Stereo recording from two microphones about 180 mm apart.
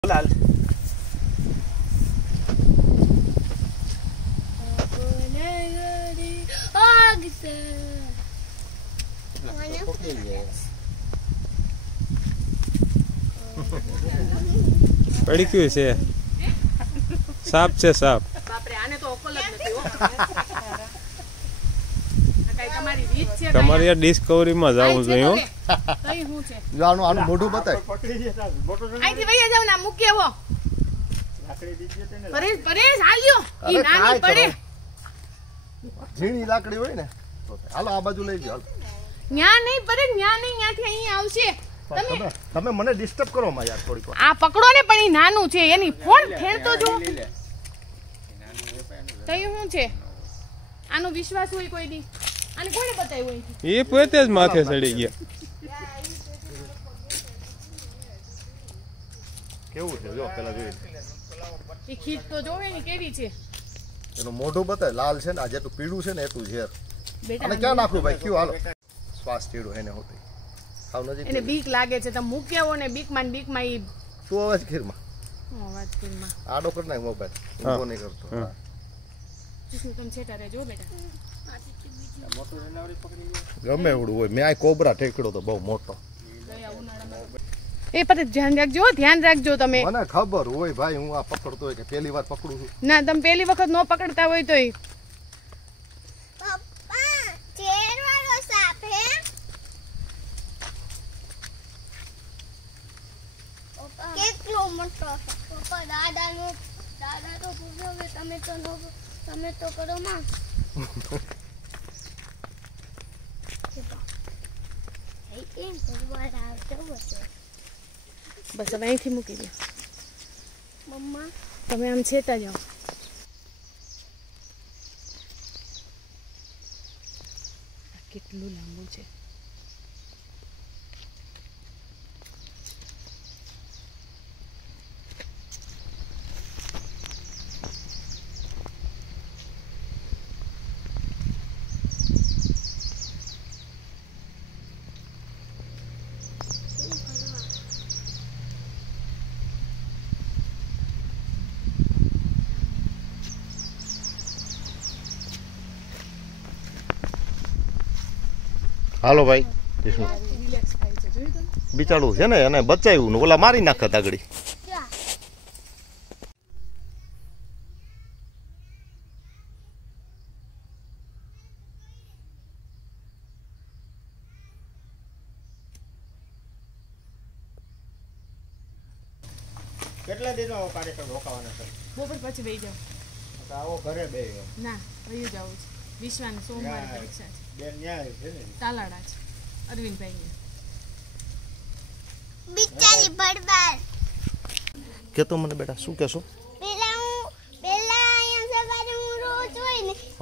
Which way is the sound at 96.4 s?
50° left (ahead or behind).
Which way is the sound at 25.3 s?
20° right (ahead or behind).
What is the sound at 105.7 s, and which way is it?
Speech, 35° left (ahead or behind).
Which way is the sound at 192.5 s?
5° left (ahead or behind).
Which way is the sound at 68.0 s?
Centre (ahead or behind).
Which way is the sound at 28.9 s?
5° left (ahead or behind).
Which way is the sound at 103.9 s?
50° left (ahead or behind).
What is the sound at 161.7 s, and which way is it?
Speech, 15° right (ahead or behind).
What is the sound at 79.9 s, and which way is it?
Speech, 40° left (ahead or behind).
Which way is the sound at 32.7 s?
70° left (ahead or behind).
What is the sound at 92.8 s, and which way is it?
Speech, 10° left (ahead or behind).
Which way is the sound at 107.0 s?
45° left (ahead or behind).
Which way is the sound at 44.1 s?
Centre (ahead or behind).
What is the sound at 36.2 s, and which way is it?
A woman's voice, 15° left (ahead or behind).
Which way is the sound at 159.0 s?
25° right (ahead or behind).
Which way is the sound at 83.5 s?
60° left (ahead or behind).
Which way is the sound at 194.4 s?
5° right (ahead or behind).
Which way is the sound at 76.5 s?
20° right (ahead or behind).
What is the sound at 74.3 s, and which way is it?
Speech, 10° right (ahead or behind).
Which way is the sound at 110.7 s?
15° left (ahead or behind).